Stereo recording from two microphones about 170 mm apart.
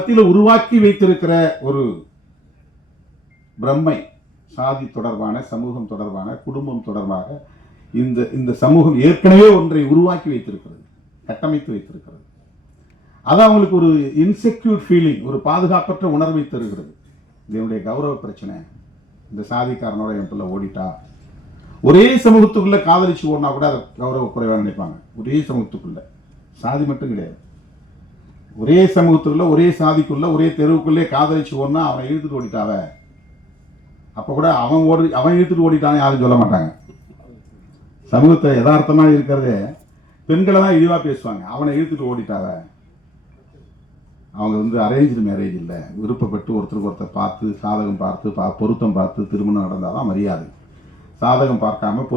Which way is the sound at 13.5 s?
45° left (ahead or behind).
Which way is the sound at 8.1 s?
45° left (ahead or behind).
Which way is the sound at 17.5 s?
45° left (ahead or behind).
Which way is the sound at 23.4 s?
35° left (ahead or behind).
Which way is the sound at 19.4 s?
45° left (ahead or behind).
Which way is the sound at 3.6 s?
45° left (ahead or behind).